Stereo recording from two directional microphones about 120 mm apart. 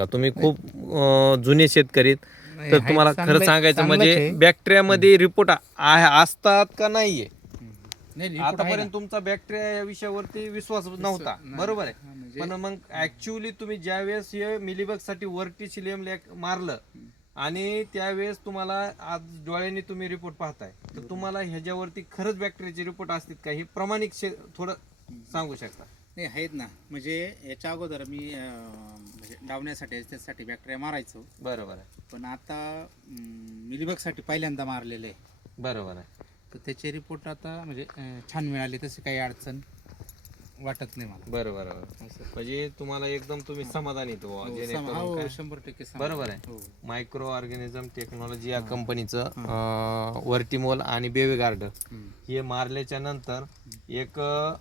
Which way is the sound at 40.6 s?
35° right (ahead or behind).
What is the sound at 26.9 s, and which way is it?
Speech, 30° right (ahead or behind).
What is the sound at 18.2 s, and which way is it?
Speech, 25° right (ahead or behind).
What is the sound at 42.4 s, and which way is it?
Speech, 35° right (ahead or behind).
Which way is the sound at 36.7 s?
30° right (ahead or behind).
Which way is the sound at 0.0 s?
30° right (ahead or behind).